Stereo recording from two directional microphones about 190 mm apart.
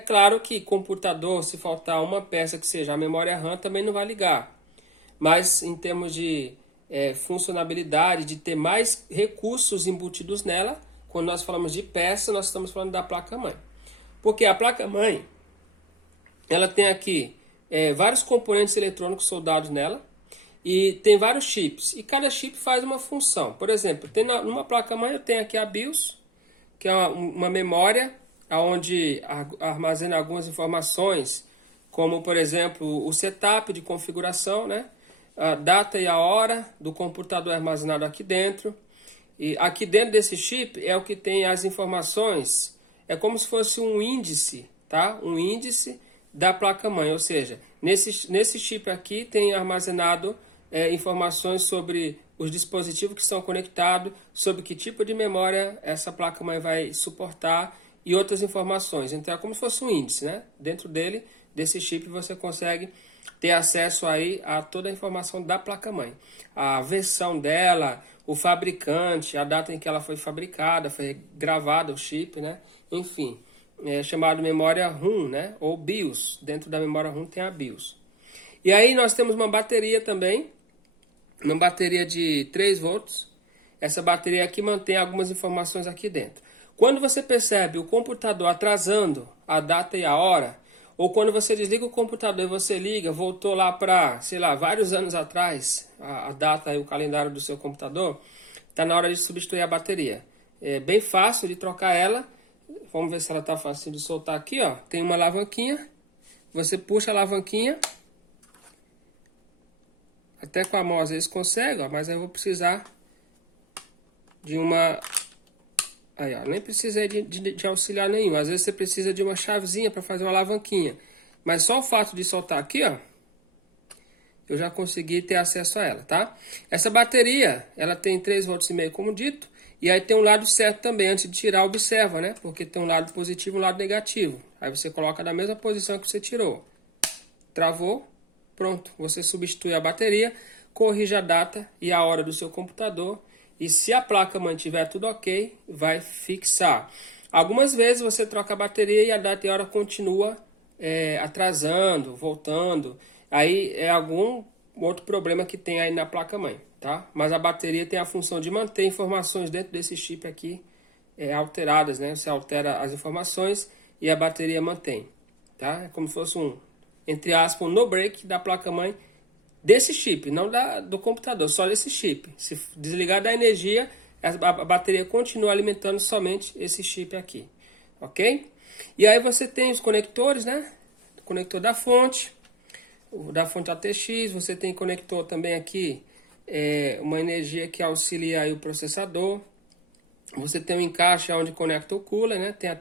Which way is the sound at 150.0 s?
45° right (ahead or behind).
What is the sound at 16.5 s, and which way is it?
Speech, 40° right (ahead or behind).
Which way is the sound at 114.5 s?
50° right (ahead or behind).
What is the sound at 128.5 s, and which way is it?
Speech, 50° right (ahead or behind).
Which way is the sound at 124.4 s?
50° right (ahead or behind).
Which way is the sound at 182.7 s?
50° right (ahead or behind).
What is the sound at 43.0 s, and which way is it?
Speech, 40° right (ahead or behind).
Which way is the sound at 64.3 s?
40° right (ahead or behind).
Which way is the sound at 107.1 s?
55° right (ahead or behind).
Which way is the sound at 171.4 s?
45° right (ahead or behind).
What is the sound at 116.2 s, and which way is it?
Speech, 50° right (ahead or behind).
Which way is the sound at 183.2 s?
45° right (ahead or behind).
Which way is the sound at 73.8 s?
40° right (ahead or behind).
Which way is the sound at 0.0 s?
35° right (ahead or behind).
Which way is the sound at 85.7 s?
45° right (ahead or behind).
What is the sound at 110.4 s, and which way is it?
Speech, 50° right (ahead or behind).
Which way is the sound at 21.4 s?
35° right (ahead or behind).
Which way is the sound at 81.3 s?
55° right (ahead or behind).